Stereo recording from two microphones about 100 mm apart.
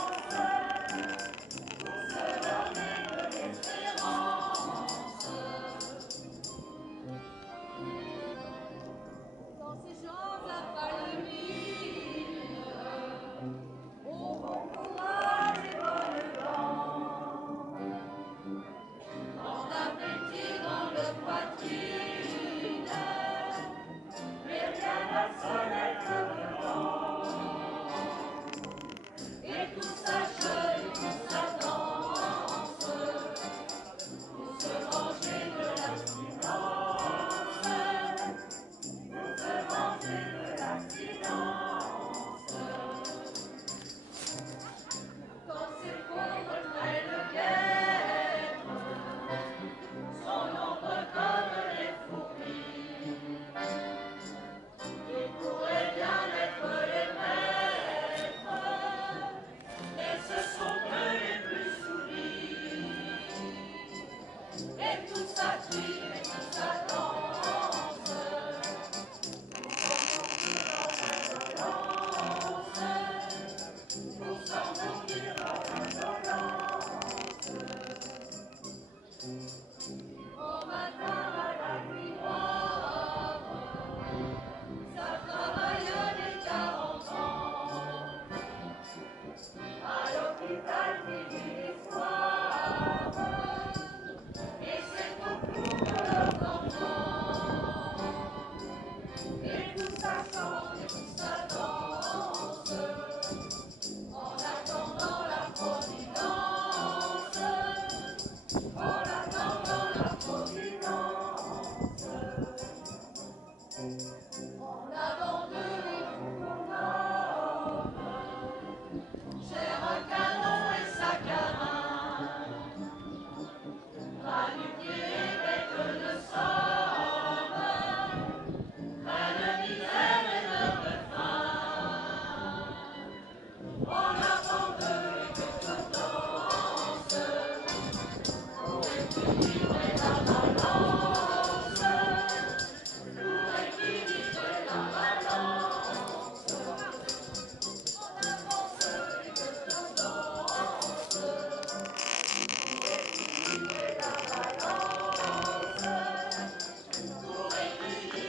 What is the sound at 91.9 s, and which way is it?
Choir, centre (ahead or behind).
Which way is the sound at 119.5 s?
Centre (ahead or behind).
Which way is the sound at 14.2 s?
5° right (ahead or behind).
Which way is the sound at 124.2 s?
10° left (ahead or behind).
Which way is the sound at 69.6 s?
10° right (ahead or behind).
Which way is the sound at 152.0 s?
10° right (ahead or behind).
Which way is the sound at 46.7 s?
15° left (ahead or behind).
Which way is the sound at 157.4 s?
Centre (ahead or behind).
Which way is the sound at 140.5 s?
15° left (ahead or behind).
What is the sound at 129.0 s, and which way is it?
Choir, 15° left (ahead or behind).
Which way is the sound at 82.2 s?
5° right (ahead or behind).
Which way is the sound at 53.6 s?
10° left (ahead or behind).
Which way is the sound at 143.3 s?
15° left (ahead or behind).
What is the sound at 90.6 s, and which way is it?
Music, 5° right (ahead or behind).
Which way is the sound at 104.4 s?
5° right (ahead or behind).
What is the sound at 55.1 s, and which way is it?
Music, 10° left (ahead or behind).